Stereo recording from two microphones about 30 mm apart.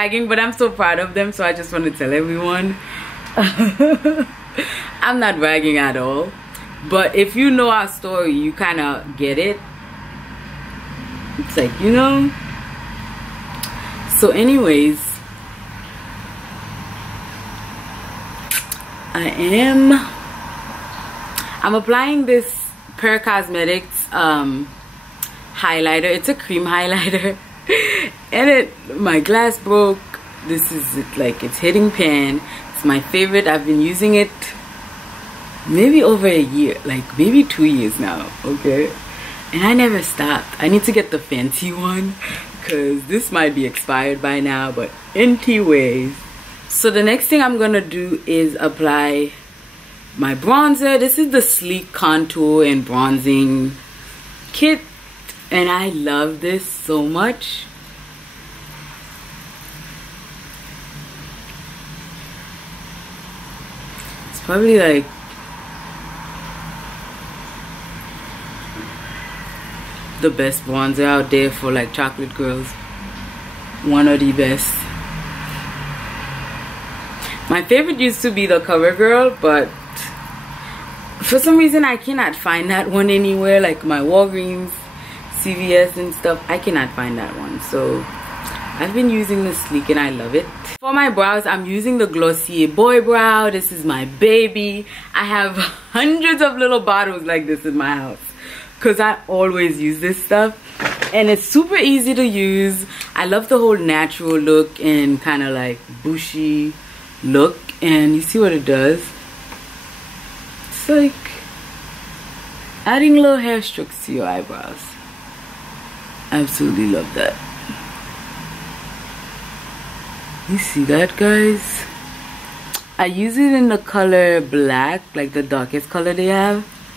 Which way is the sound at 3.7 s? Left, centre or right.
Right.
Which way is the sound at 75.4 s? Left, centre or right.
Centre.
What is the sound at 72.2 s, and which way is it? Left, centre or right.
Speech, centre.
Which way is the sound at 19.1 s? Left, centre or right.
Centre.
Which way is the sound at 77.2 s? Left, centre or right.
Centre.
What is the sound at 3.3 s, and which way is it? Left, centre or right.
Speech, right.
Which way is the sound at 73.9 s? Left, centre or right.
Centre.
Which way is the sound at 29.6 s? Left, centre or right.
Centre.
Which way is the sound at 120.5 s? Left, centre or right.
Centre.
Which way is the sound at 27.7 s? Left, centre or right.
Centre.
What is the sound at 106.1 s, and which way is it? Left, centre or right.
Speech, centre.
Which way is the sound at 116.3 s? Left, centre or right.
Centre.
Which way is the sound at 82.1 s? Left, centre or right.
Centre.